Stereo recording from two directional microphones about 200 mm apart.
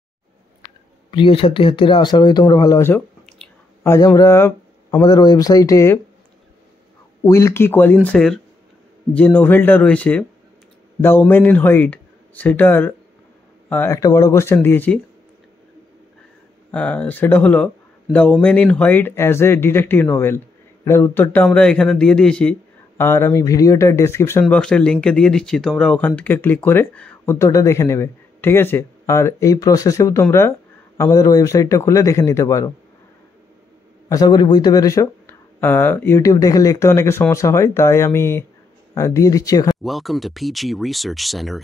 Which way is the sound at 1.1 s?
25° left (ahead or behind).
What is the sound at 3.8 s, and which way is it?
Speech, 15° left (ahead or behind).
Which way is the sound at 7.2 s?
15° left (ahead or behind).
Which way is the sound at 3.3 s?
Centre (ahead or behind).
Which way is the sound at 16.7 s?
5° left (ahead or behind).